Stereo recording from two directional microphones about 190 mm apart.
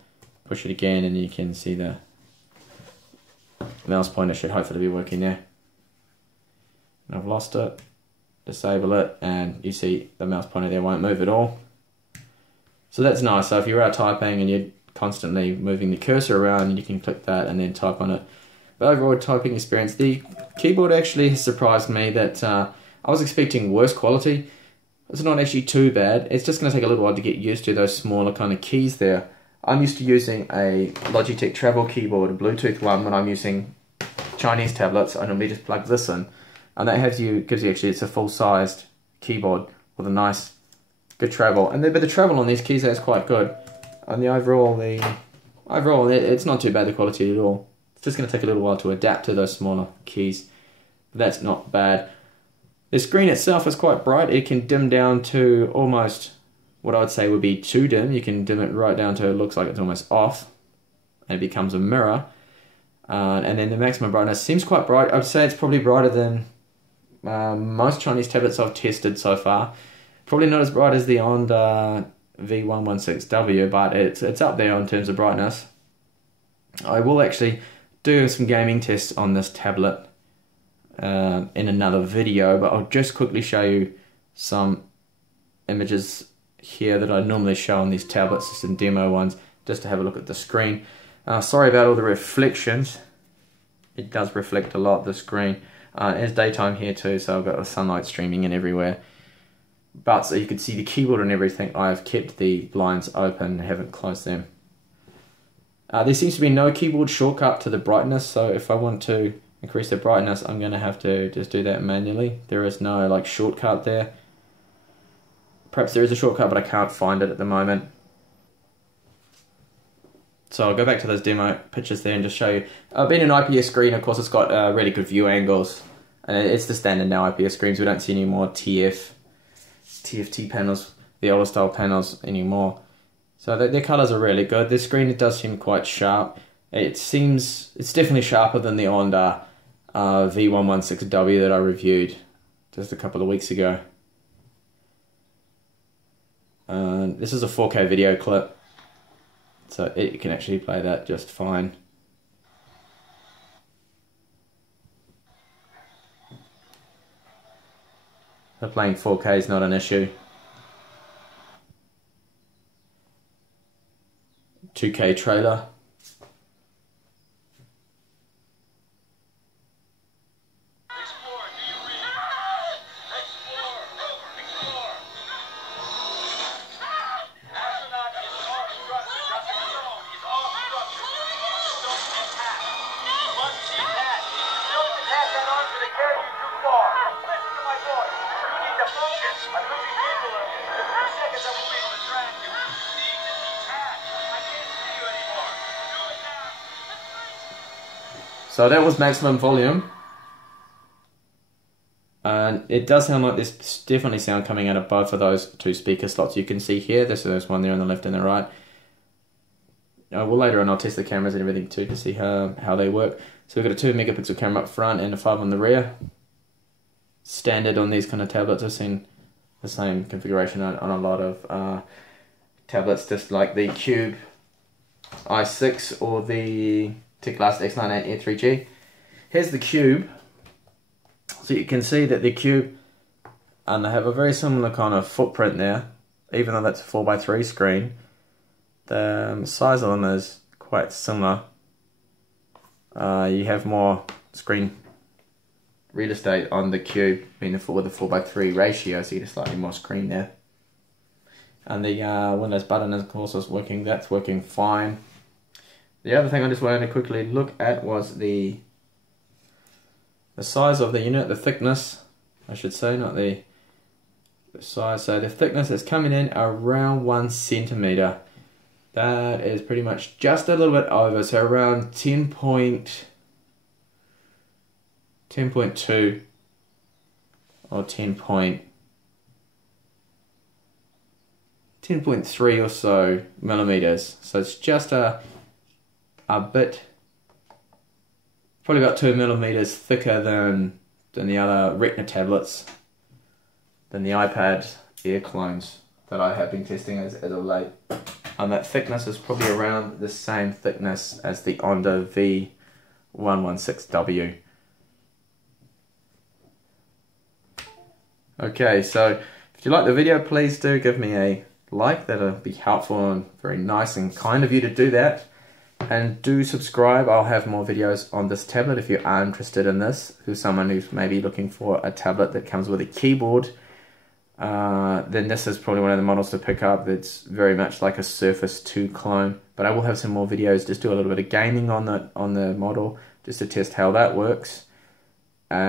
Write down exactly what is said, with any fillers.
push it again and you can see the mouse pointer should hopefully be working there. And I've lost it, disable it, and you see the mouse pointer there won't move at all. So that's nice. So if you're out typing and you're constantly moving the cursor around, you can click that and then type on it. But overall typing experience, the keyboard actually has surprised me that uh, I was expecting worse quality. It's not actually too bad. It's just going to take a little while to get used to those smaller kind of keys there. I'm used to using a Logitech Travel keyboard, a Bluetooth one, when I'm using Chinese tablets. I normally just plug this in, and that has you gives you actually it's a full-sized keyboard with a nice good travel. And the, but the travel on these keys is quite good. And the overall, the overall, it's not too bad the quality at all. It's just going to take a little while to adapt to those smaller keys. But that's not bad. The screen itself is quite bright. It can dim down to almost what I would say would be too dim. You can dim it right down to it looks like it's almost off, and it becomes a mirror. Uh, and then the maximum brightness seems quite bright. I would say it's probably brighter than uh, most Chinese tablets I've tested so far. Probably not as bright as the Onda V one sixteen W, but it's, it's up there in terms of brightness. I will actually do some gaming tests on this tablet uh, in another video, but I'll just quickly show you some images here that I normally show on these tablets, just in demo ones, just to have a look at the screen. Uh, sorry about all the reflections. It does reflect a lot, the screen. Uh, it's daytime here too, so I've got the sunlight streaming in everywhere. But so you can see the keyboard and everything, I've kept the blinds open, haven't closed them. Uh, there seems to be no keyboard shortcut to the brightness, so if I want to increase the brightness, I'm going to have to just do that manually. There is no like shortcut there. Perhaps there is a shortcut, but I can't find it at the moment. So I'll go back to those demo pictures there and just show you. Uh, being an I P S screen, of course, it's got uh, really good view angles. And it's the standard now I P S screens. We don't see any more T F, T F T panels, the older style panels anymore. So the, their colours are really good. This screen, it does seem quite sharp. It seems, it's definitely sharper than the Onda uh, V one sixteen W that I reviewed just a couple of weeks ago. Uh, this is a four K video clip, so it can actually play that just fine. So playing four K is not an issue. two K trailer. So that was maximum volume, and it does sound like there's definitely sound coming out of both of those two speaker slots. You can see here, there's, there's one there on the left and the right. Uh, well, later on I'll test the cameras and everything too to see how, how they work. So we've got a two megapixel camera up front and a five on the rear. Standard on these kind of tablets. I've seen the same configuration on, on a lot of uh, tablets, just like the Cube i six or the Teclast X ninety-eight Air three G. Here's the Cube. So you can see that the Cube, and they have a very similar kind of footprint there, even though that's a four by three screen. The um, size of them is quite similar. Uh, you have more screen real estate on the Cube, being a with a four by three ratio, so you get slightly more screen there. And the uh, Windows button, of course, is working. That's working fine. The other thing I just wanted to quickly look at was the the size of the unit, the thickness, I should say, not the, the size. So the thickness is coming in around one centimeter. That is pretty much just a little bit over, so around ten point two or ten point three or so millimeters. So it's just a a bit, probably about two millimeters thicker than than the other Retina tablets, than the iPad Air clones that I have been testing as, as of late. And that thickness is probably around the same thickness as the Onda V one sixteen W. Okay, so if you like the video, please do give me a like. That'll be helpful and very nice and kind of you to do that. And do subscribe. I'll have more videos on this tablet if you are interested in this. Who's someone who's maybe looking for a tablet that comes with a keyboard, uh, then this is probably one of the models to pick up. It's very much like a Surface two clone. But I will have some more videos, just do a little bit of gaming on the on the model, just to test how that works.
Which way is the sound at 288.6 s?
45° right (ahead or behind).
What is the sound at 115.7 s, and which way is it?
Speech, 35° right (ahead or behind).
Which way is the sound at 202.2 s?
35° right (ahead or behind).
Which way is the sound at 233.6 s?
30° right (ahead or behind).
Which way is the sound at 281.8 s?
40° right (ahead or behind).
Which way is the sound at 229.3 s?
15° right (ahead or behind).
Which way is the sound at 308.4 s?
10° right (ahead or behind).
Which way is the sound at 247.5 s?
20° right (ahead or behind).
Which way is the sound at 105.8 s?
30° right (ahead or behind).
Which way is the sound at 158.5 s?
15° right (ahead or behind).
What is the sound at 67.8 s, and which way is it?
Speech, 35° right (ahead or behind).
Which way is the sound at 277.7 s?
30° right (ahead or behind).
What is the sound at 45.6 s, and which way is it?
Speech, 35° right (ahead or behind).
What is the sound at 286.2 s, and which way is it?
Speech, 40° right (ahead or behind).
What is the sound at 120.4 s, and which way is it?
Speech, 45° right (ahead or behind).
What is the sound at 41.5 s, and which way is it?
Speech, 5° right (ahead or behind).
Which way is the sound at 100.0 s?
10° right (ahead or behind).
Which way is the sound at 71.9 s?
40° right (ahead or behind).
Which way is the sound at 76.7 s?
45° right (ahead or behind).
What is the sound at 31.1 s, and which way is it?
Speech, centre (ahead or behind).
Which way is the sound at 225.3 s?
5° left (ahead or behind).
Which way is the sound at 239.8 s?
15° right (ahead or behind).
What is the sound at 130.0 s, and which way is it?
Speech, 15° right (ahead or behind).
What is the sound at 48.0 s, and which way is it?
Speech, 30° right (ahead or behind).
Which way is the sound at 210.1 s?
40° right (ahead or behind).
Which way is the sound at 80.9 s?
40° right (ahead or behind).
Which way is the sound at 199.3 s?
30° right (ahead or behind).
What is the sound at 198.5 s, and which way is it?
Speech, 15° right (ahead or behind).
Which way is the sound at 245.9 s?
Centre (ahead or behind).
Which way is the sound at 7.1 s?
35° right (ahead or behind).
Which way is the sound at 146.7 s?
35° right (ahead or behind).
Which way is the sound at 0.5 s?
35° right (ahead or behind).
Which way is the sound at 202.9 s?
35° right (ahead or behind).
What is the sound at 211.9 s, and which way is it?
Speech, 30° right (ahead or behind).